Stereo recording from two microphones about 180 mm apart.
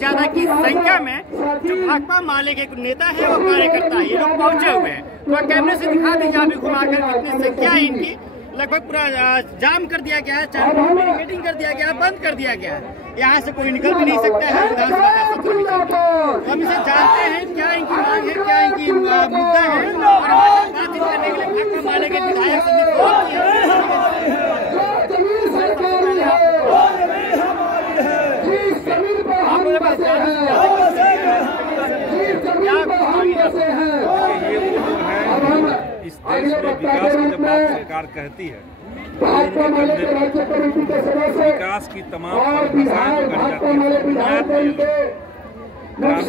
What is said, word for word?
ज्यादा की संख्या में जो भाकपा माले के नेता है वो कार्यकर्ता है, ये लोग पहुंचे हुए हैं। तो कैमरे से दिखा दीजिए अभी घुमाकर कितनी संख्या है इनकी। लगभग पूरा जाम कर दिया गया है, बैरिकेडिंग कर दिया गया है, बंद कर दिया गया है। यहाँ से कोई निकल भी नहीं सकता है विधानसभा का सत्र में। तो हम इसे जानते हैं क्या इनकी मांग है, क्या इनकी मुद्दा है, और बातचीत करने के लिए भाकपा माले के विधायक इस देश में विकास की जब बात सरकार कहती है, विकास की तमाम परिभाषाएं जो कही जाती है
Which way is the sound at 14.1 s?
45° left (ahead or behind).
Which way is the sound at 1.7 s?
15° left (ahead or behind).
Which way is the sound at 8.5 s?
35° left (ahead or behind).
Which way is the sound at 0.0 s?
10° left (ahead or behind).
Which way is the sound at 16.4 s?
45° left (ahead or behind).